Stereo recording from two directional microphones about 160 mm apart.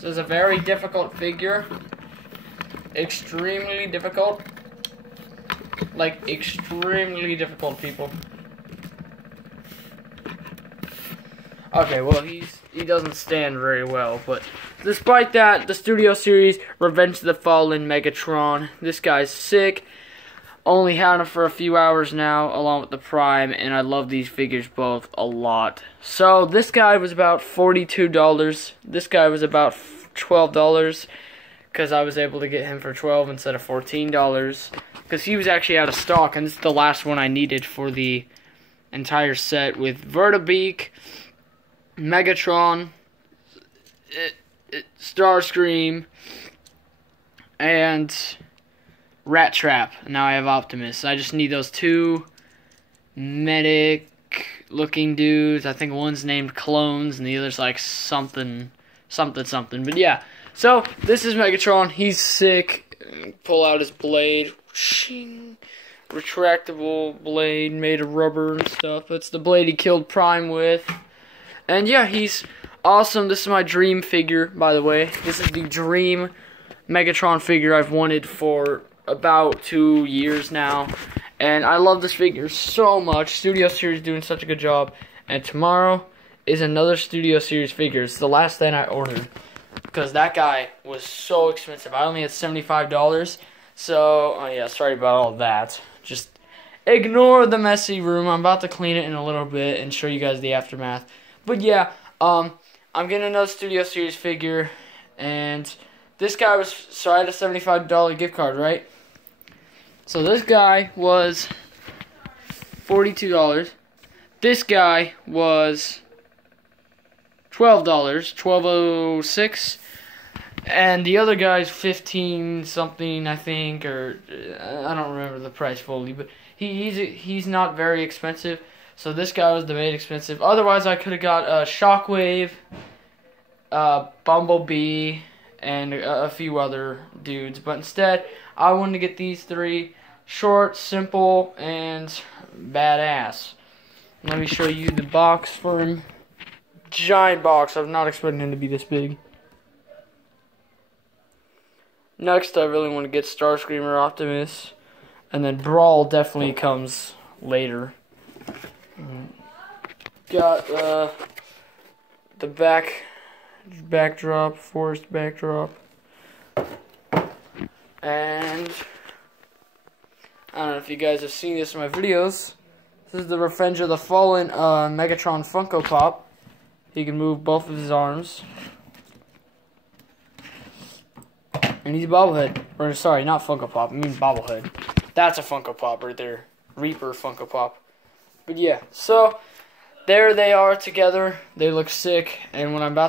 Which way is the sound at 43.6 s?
Centre (ahead or behind).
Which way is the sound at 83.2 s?
20° left (ahead or behind).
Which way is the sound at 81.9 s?
25° left (ahead or behind).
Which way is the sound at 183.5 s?
20° left (ahead or behind).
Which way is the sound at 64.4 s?
40° left (ahead or behind).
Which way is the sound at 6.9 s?
50° right (ahead or behind).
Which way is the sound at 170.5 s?
10° left (ahead or behind).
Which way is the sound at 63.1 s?
50° left (ahead or behind).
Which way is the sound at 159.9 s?
45° right (ahead or behind).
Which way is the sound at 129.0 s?
5° left (ahead or behind).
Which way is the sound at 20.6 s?
10° left (ahead or behind).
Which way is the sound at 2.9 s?
65° right (ahead or behind).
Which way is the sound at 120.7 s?
5° left (ahead or behind).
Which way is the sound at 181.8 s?
25° left (ahead or behind).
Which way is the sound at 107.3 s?
10° left (ahead or behind).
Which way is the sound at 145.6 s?
40° left (ahead or behind).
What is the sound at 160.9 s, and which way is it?
Speech, 45° right (ahead or behind).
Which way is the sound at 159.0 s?
25° left (ahead or behind).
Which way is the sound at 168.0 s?
15° left (ahead or behind).